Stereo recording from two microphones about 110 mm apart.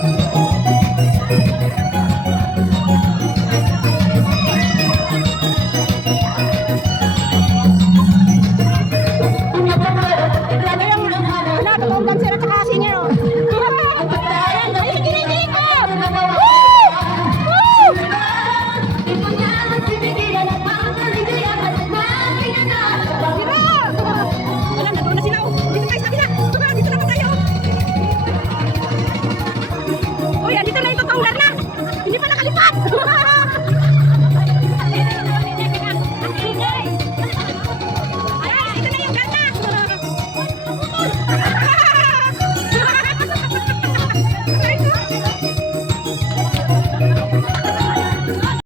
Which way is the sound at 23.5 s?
35° right (ahead or behind).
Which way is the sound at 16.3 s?
40° right (ahead or behind).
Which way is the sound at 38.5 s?
75° right (ahead or behind).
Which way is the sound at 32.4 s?
35° right (ahead or behind).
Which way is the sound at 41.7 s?
90° right.